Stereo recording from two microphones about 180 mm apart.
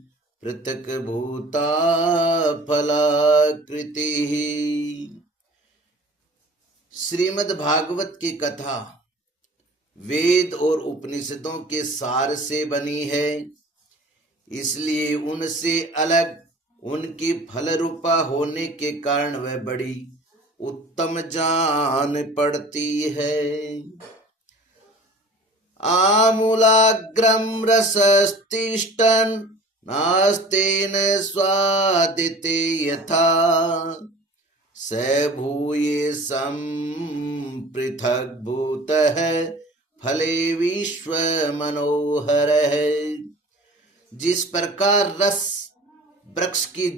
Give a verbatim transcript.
पृथक् भूता फलाकृतिः। श्रीमद् भागवत की कथा वेद और उपनिषदों के सार से बनी है, इसलिए उनसे अलग उनकी फल रूपा होने के कारण वह बड़ी उत्तम जान पड़ती है। आमूलाग्रम रसस्तिष्ठन् नास्तेन स्वादिते यथा स भूये सम पृथक् भूतः फले विश्व मनोहर है। जिस प्रकार रस वृक्ष की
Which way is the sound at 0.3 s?
45° left (ahead or behind).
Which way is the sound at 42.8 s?
40° left (ahead or behind).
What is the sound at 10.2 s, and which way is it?
Mantra, 40° left (ahead or behind).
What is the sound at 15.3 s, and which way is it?
Mantra, 45° left (ahead or behind).